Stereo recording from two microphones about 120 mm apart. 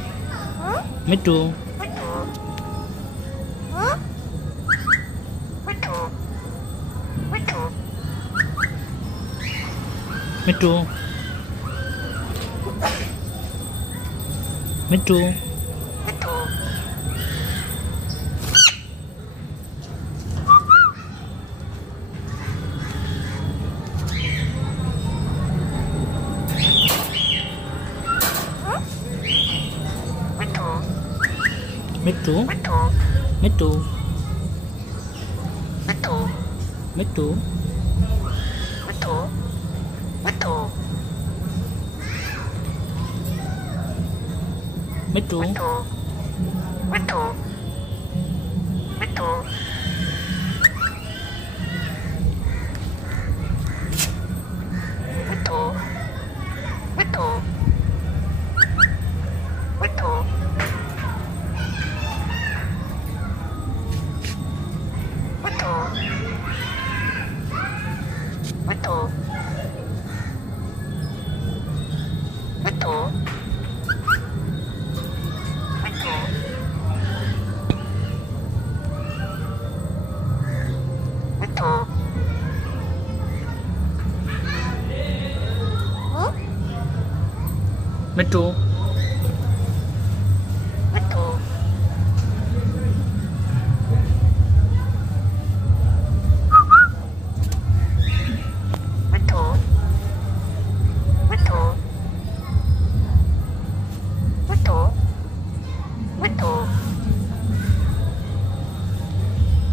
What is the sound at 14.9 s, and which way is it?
Speech, 90° left.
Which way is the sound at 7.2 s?
30° left (ahead or behind).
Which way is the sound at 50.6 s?
40° left (ahead or behind).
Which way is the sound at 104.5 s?
35° left (ahead or behind).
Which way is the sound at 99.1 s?
30° left (ahead or behind).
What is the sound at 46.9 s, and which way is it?
Speech, 10° left (ahead or behind).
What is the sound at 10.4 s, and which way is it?
Speech, 90° left.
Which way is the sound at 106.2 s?
35° left (ahead or behind).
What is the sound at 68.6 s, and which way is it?
Music, 35° left (ahead or behind).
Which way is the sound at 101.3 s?
25° left (ahead or behind).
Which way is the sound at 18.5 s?
30° left (ahead or behind).